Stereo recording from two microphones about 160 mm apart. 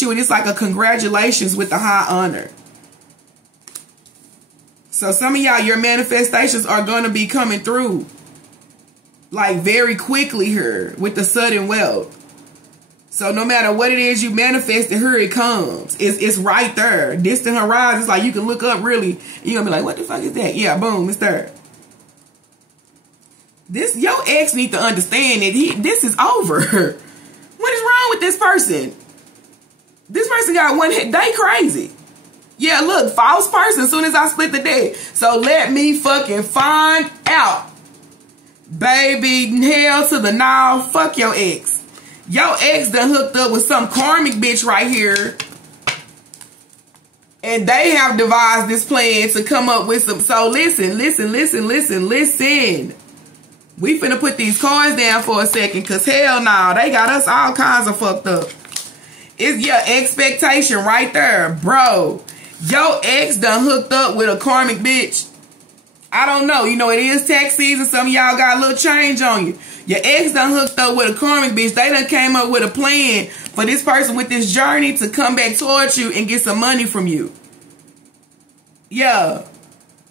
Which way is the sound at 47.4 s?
Centre (ahead or behind).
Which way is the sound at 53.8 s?
10° right (ahead or behind).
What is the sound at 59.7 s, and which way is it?
Speech, 5° right (ahead or behind).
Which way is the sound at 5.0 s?
15° right (ahead or behind).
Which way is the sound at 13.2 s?
20° right (ahead or behind).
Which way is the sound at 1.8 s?
20° right (ahead or behind).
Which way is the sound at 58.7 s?
Centre (ahead or behind).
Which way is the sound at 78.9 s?
10° right (ahead or behind).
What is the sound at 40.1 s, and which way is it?
Speech, 10° right (ahead or behind).